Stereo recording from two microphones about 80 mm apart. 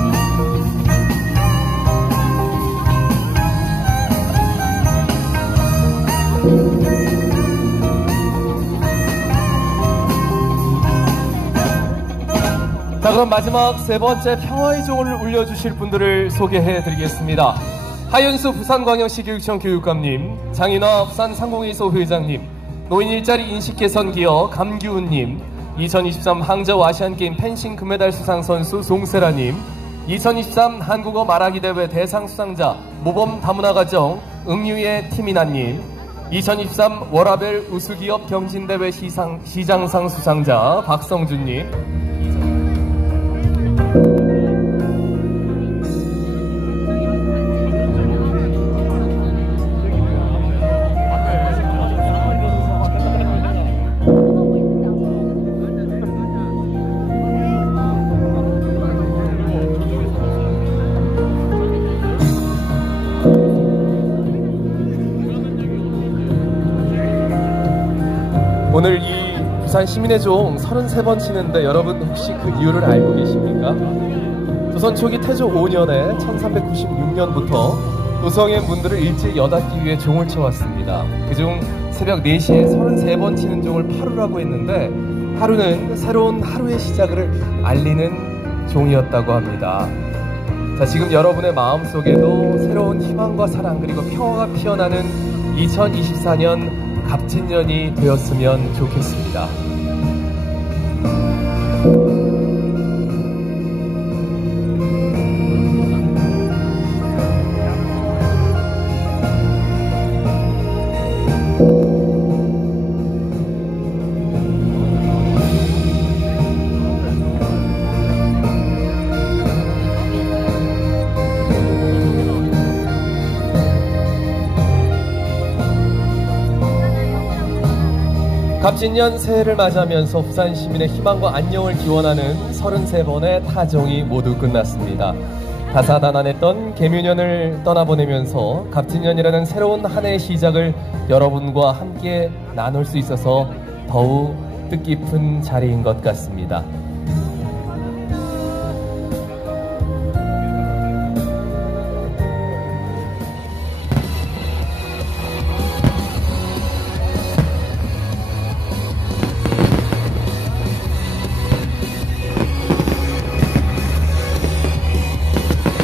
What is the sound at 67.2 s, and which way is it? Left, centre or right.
Music, right.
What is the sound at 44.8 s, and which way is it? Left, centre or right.
Music, right.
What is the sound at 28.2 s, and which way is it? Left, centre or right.
A man's voice, right.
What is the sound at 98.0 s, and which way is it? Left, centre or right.
Speech, right.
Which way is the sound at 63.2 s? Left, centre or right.
Right.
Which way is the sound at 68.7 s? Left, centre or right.
Right.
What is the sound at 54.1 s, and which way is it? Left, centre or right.
Music, right.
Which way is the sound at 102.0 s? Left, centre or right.
Centre.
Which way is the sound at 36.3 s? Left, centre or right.
Right.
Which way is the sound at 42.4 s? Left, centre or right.
Right.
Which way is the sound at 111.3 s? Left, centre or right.
Right.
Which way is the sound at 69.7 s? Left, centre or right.
Right.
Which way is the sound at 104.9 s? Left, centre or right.
Right.